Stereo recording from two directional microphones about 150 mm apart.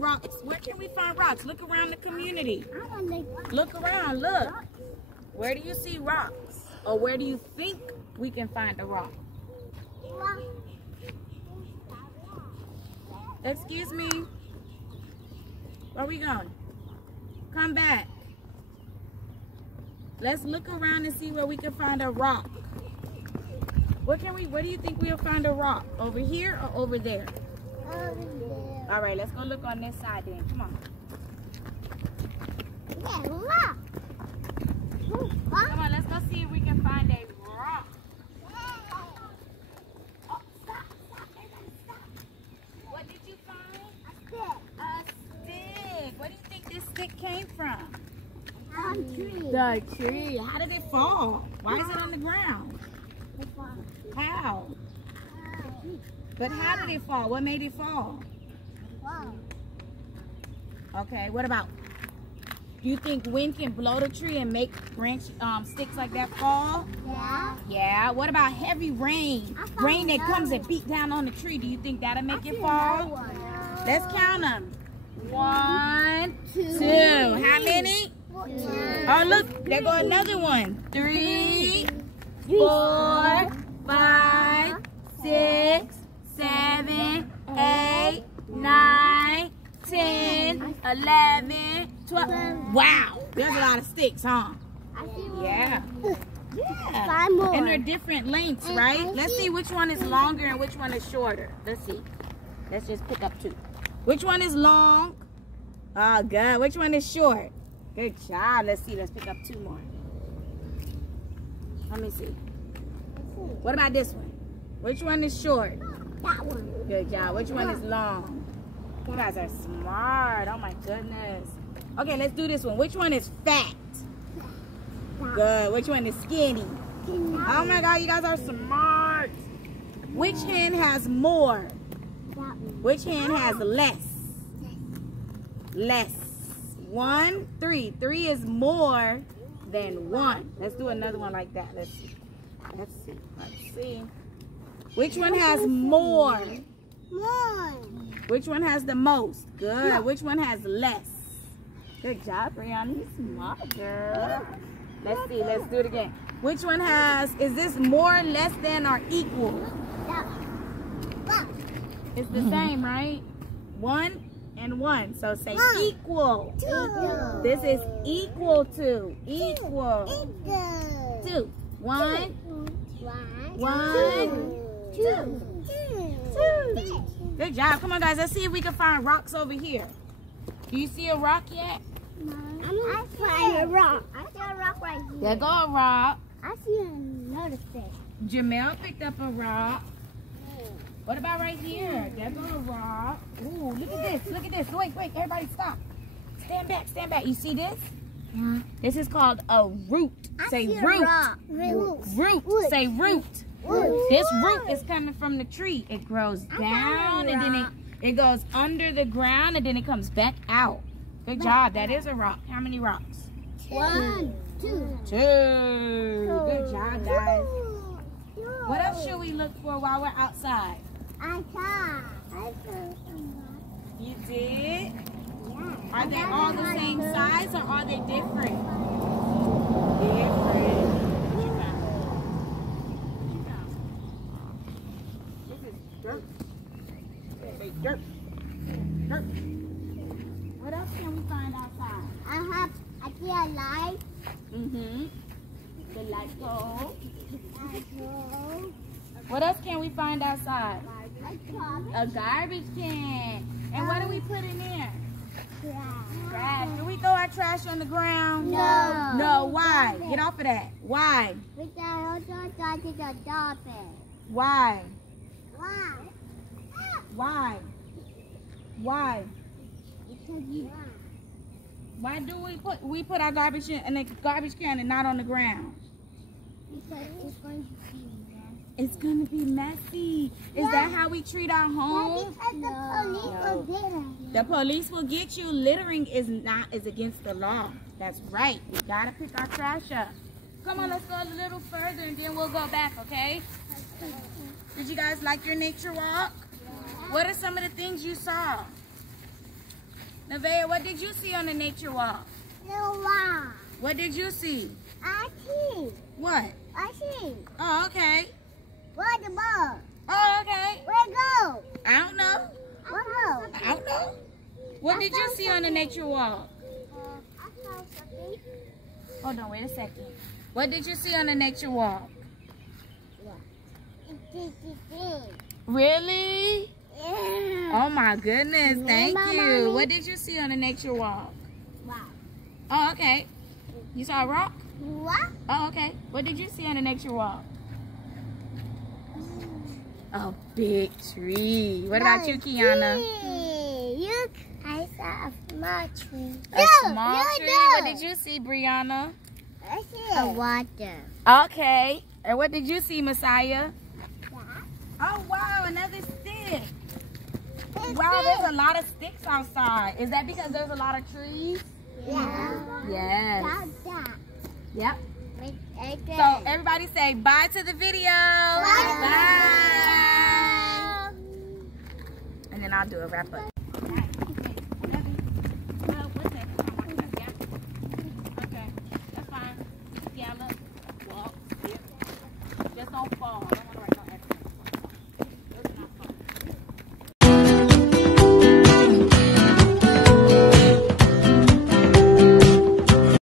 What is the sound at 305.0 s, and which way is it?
A child's voice, 5° left (ahead or behind).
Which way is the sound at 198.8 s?
50° left (ahead or behind).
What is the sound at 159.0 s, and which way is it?
Speech, 50° left (ahead or behind).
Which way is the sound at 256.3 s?
20° left (ahead or behind).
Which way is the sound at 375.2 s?
15° right (ahead or behind).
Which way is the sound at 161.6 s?
65° right (ahead or behind).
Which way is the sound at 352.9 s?
40° left (ahead or behind).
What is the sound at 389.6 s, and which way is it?
Music, centre (ahead or behind).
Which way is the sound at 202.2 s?
60° left (ahead or behind).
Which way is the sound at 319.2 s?
30° left (ahead or behind).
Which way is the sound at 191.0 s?
40° left (ahead or behind).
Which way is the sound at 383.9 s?
40° right (ahead or behind).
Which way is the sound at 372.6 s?
20° left (ahead or behind).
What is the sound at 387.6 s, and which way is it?
Music, centre (ahead or behind).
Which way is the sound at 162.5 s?
30° left (ahead or behind).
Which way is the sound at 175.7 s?
10° left (ahead or behind).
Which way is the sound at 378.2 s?
80° right.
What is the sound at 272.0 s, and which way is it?
Speech, 40° left (ahead or behind).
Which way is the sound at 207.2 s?
55° left (ahead or behind).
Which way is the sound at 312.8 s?
10° left (ahead or behind).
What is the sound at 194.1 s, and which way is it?
Speech, 30° left (ahead or behind).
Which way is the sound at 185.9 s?
45° left (ahead or behind).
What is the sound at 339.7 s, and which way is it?
A woman's voice, 25° left (ahead or behind).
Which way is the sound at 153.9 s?
15° left (ahead or behind).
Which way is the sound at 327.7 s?
30° left (ahead or behind).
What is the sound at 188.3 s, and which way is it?
Speech, 90° left.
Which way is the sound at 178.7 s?
20° left (ahead or behind).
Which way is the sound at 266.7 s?
20° left (ahead or behind).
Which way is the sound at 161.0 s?
80° right.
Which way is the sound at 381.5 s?
90° right.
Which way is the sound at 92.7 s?
60° left (ahead or behind).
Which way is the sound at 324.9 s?
10° left (ahead or behind).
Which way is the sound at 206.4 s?
30° left (ahead or behind).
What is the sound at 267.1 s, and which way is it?
Speech, 30° left (ahead or behind).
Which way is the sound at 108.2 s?
25° left (ahead or behind).